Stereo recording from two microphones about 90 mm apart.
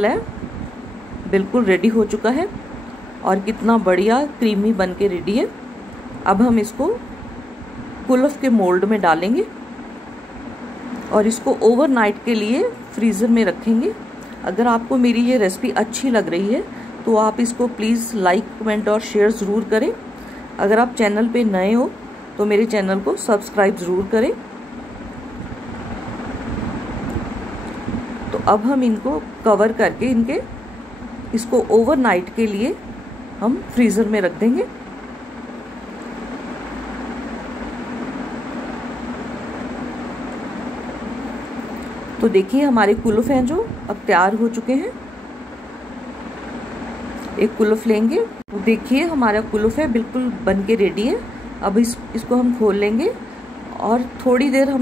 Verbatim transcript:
है बिल्कुल रेडी हो चुका है और कितना बढ़िया क्रीमी बन के रेडी है। अब हम इसको कुल्फ़ के मोल्ड में डालेंगे और इसको ओवरनाइट के लिए फ्रीज़र में रखेंगे। अगर आपको मेरी ये रेसिपी अच्छी लग रही है तो आप इसको प्लीज़ लाइक कमेंट और शेयर ज़रूर करें। अगर आप चैनल पे नए हो तो मेरे चैनल को सब्सक्राइब ज़रूर करें। तो अब हम इनको कवर करके इनके इसको ओवरनाइट के लिए हम फ्रीज़र में रख देंगे। तो देखिए हमारे कुल्फ़ हैं जो अब तैयार हो चुके हैं। एक कुल्फ़ लेंगे, तो देखिए हमारा कुल्फ़ है बिल्कुल बन के रेडी है। अब इस इसको हम खोल लेंगे और थोड़ी देर हम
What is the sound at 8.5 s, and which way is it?
A woman's voice, 20° right (ahead or behind).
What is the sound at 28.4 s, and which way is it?
Speech, 15° right (ahead or behind).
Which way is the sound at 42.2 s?
15° right (ahead or behind).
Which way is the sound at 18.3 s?
5° right (ahead or behind).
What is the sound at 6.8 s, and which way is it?
A woman's voice, 20° right (ahead or behind).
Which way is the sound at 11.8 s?
Centre (ahead or behind).